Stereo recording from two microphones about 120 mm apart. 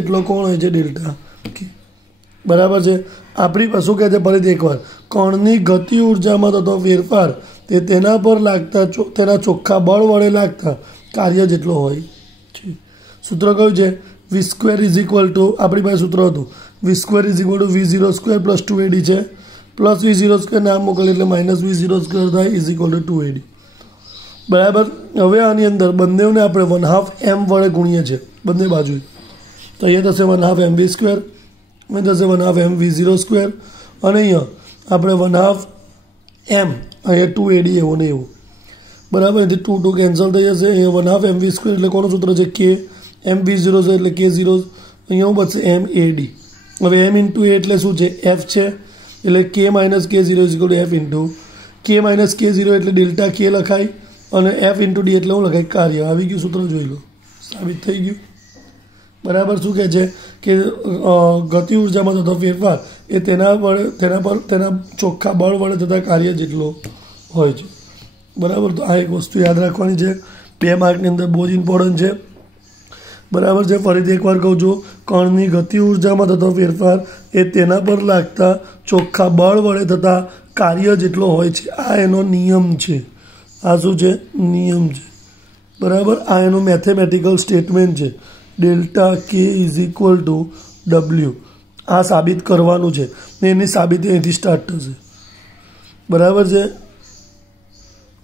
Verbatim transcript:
એટલો કોણ હોય છે ડેલ્ટા ઓકે બરાબર છે આપણી શું કહે છે ફરીથી એકવાર કણની ગતિ ઉર્જામાં થતો ફેરફાર તે તેના પર લાગતા તેના ચોખ્ખા બળ વડે લાગતા કાર્ય જેટલો હોય છે સૂત્ર કયું છે વી સ્ક્વેર ઇઝ ઇક્વલ ટુ આપણી પાસે સૂત્ર હતું વી square is equal to V zero square plus two એડી છે પ્લસ વી ઝીરો સ્ક્વેર નામ મોકલે એટલે માઇનસ વી ઝીરો સ્ક્વેર થાય ઇઝ ઇક્વલ ટુ ટુ એડી બરાબર હવે આની અંદર બંનેને આપણે વન હાફ એમ વડે ગુણીએ છીએ બંને બાજુ તો અહીંયા થશે વન હાફ એમ વી સ્ક્વેર અહીં થશે વન હાફ એમ વી ઝીરો સ્ક્વેર અને અહીંયા આપણે વન હાફ એમ અહીંયા ટુ એડી એવો ને એવું બરાબર એથી ટુ ટુ કેન્સલ થઈ જશે અહીંયા વન હાફ એમ વી સ્ક્વેર એટલે કોનું સૂત્ર છે કે એમ વી ઝીરો છે એટલે કે ઝીરો અહીંયા બચશે એમ એડી હવે એમ ઇન્ટુ એ એટલે શું છે એફ છે એટલે કે માઇનસ કે zero is equal to f into કે માઇનસ કે ઝીરો એટલે ડેલ્ટા કે લખાય અને એફ ઇન્ટુ ડી એટલે હું લખાય કાર્ય આવી ગયું સૂત્ર જોઈ લો સાબિત થઈ ગયું બરાબર શું કહે છે કે ગતિ ઉર્જામાં થતો ફેરફાર એ તેના વડે તેના પર તેના ચોખ્ખા બળ વડે થતા કાર્ય જેટલો હોય છે બરાબર તો આ એક વસ્તુ યાદ રાખવાની છે બે માર્કની અંદર બહુ જ ઇમ્પોર્ટન્ટ છે બરાબર છે ફરીથી એકવાર કહું છું કણની ગતિ ઉર્જામાં થતો ફેરફાર એ તેના પર લાગતા ચોખ્ખા બળ વડે થતા કાર્ય જેટલો હોય છે આ એનો નિયમ છે આ શું છે નિયમ છે બરાબર આ એનું મેથેમેટિકલ સ્ટેટમેન્ટ છે ડેલ્ટા કે ઇઝ ઇક્વલ ટુ ડબલ્યુ આ સાબિત કરવાનું છે ને એની સાબિતી અહીંથી સ્ટાર્ટ થશે બરાબર છે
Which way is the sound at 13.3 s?
35° right (ahead or behind).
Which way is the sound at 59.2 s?
40° right (ahead or behind).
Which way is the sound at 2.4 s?
45° right (ahead or behind).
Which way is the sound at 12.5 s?
50° right (ahead or behind).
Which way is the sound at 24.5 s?
35° right (ahead or behind).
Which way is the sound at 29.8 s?
50° right (ahead or behind).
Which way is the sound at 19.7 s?
35° right (ahead or behind).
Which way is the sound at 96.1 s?
25° right (ahead or behind).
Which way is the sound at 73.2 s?
30° right (ahead or behind).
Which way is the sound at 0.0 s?
25° right (ahead or behind).